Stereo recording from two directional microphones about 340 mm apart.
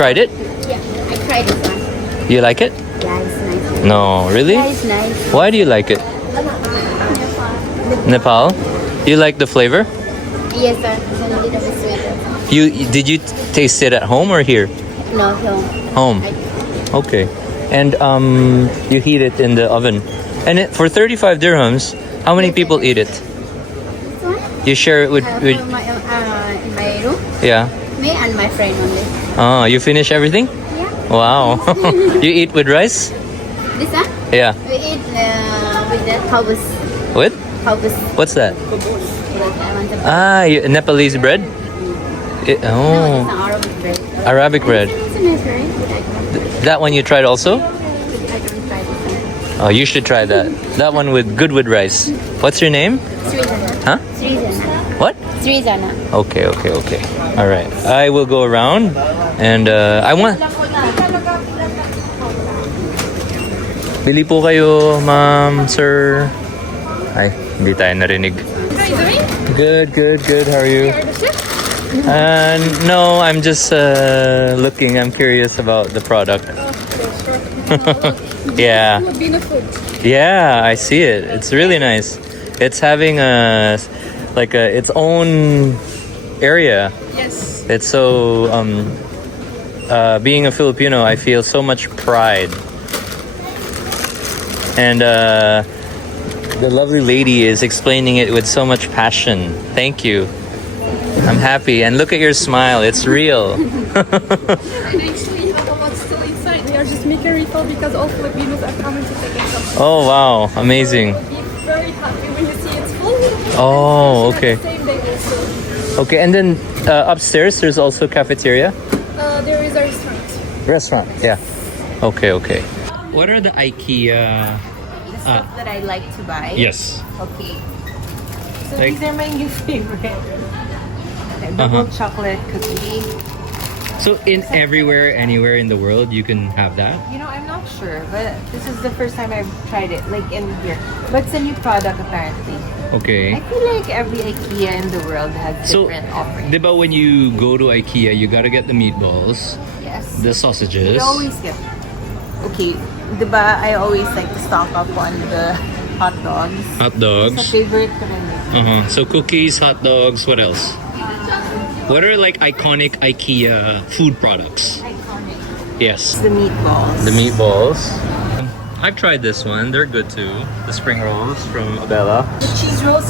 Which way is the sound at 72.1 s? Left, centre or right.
Centre.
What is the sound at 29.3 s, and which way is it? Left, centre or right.
Speech, centre.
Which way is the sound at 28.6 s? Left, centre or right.
Centre.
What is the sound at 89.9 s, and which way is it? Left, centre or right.
Speech, centre.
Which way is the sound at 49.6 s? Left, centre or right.
Centre.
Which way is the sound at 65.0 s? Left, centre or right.
Centre.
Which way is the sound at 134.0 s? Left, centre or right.
Right.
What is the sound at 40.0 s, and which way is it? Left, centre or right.
Speech, centre.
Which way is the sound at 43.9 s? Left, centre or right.
Centre.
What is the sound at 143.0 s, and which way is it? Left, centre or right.
Speech, right.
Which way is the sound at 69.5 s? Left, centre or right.
Centre.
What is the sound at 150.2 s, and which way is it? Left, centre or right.
Speech, right.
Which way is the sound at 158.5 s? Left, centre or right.
Right.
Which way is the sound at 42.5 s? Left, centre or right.
Centre.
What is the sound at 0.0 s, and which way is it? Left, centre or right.
Speech, centre.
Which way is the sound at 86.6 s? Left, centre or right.
Centre.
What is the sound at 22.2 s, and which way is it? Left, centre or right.
Speech, centre.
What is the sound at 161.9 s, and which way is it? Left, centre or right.
Speech, right.